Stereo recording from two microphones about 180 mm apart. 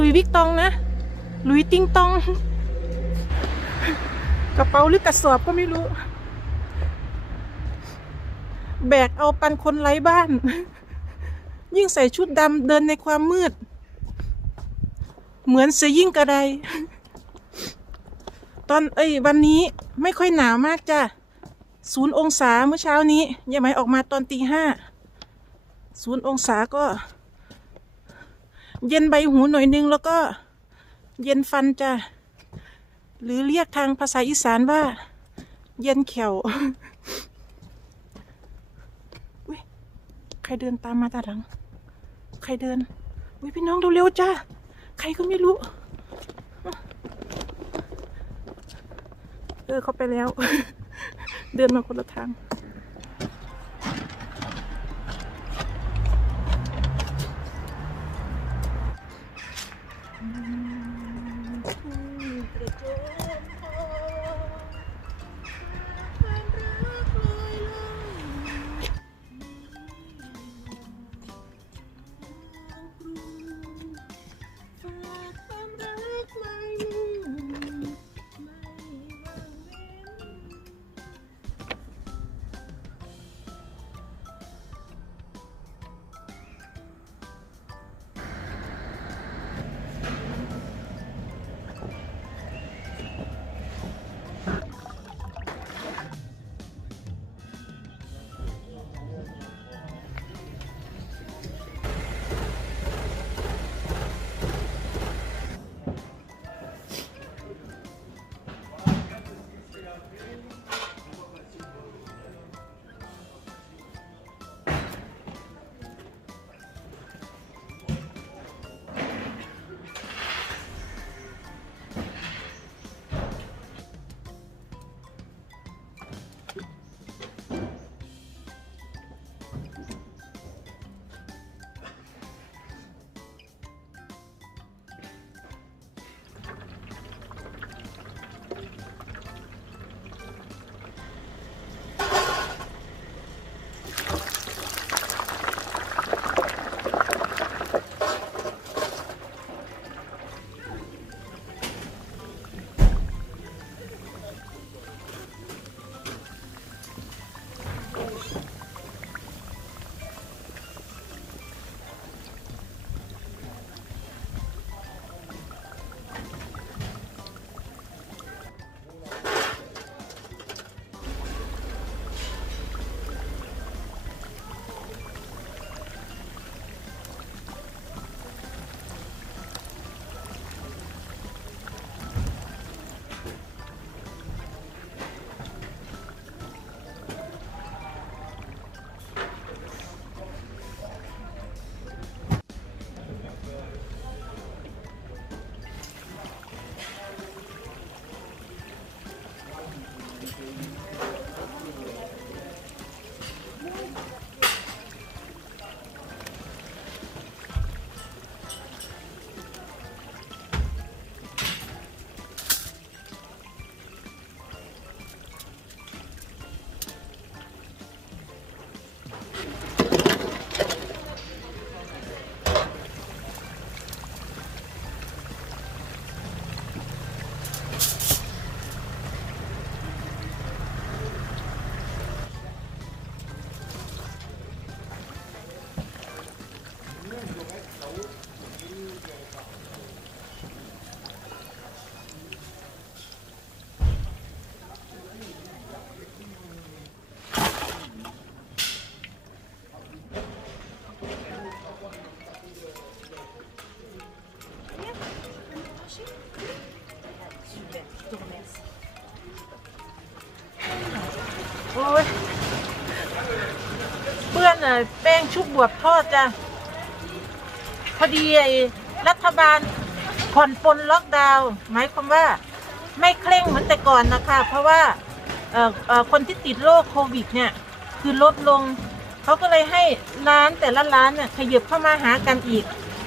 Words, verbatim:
ลุยวิกตองนะลุยติงตองกระเป๋าหรือกระสอบก็ไม่รู้แบกเอาปันคนไร้บ้านยิ่งใส่ชุดดำเดินในความมืดเหมือนเสือยิ่งกระไดตอนเอ้ยวันนี้ไม่ค่อยหนาวมากจ้ะศูนย์องศาเมื่อเช้านี้ยังไม่ออกมาตอนตีห้าศูนย์องศาก็เย็นใบหูหน่อยนึงแล้วก็เย็นฟันจ้ะหรือเรียกทางภาษาอีสานว่าเย็นเขียวอุ้ยใครเดินตามมาตาหลังใครเดินอุ้ยพี่น้องเร็วๆจ้าใครก็ไม่รู้เออเขาไปแล้วเดินมาคนละทางโอ้ยเปื้อนอ่ะแป้งชุบบวบทอดจ้ะพอดีไอ้รัฐบาลผ่อนปลนล็อกดาวน์หมายความว่าไม่เคร่งเหมือนแต่ก่อนนะคะเพราะว่าเอ่อเอ่อคนที่ติดโรคโควิดเนี่ยคือลดลงเขาก็เลยให้ร้านแต่ละร้านเนี่ยขยับเข้ามาหากันอีก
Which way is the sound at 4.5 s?
5° left (ahead or behind).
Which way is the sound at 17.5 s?
5° right (ahead or behind).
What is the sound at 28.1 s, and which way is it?
A man's voice, centre (ahead or behind).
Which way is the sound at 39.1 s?
10° right (ahead or behind).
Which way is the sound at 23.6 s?
Centre (ahead or behind).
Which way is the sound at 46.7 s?
30° right (ahead or behind).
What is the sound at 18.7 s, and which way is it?
Speech, centre (ahead or behind).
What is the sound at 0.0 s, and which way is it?
A woman's voice, centre (ahead or behind).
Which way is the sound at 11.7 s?
Centre (ahead or behind).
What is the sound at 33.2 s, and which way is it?
Speech, centre (ahead or behind).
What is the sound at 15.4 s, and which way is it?
Speech, centre (ahead or behind).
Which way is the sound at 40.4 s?
5° right (ahead or behind).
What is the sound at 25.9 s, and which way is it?
Speech, 5° right (ahead or behind).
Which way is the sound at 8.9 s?
5° left (ahead or behind).